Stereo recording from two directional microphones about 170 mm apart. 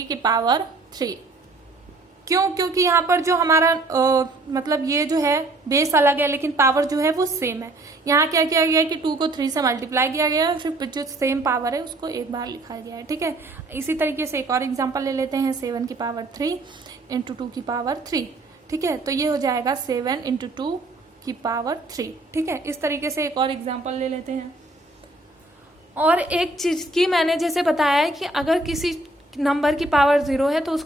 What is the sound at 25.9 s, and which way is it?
A woman's voice, 10° right (ahead or behind).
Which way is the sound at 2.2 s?
20° right (ahead or behind).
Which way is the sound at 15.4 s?
20° right (ahead or behind).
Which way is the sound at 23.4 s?
35° right (ahead or behind).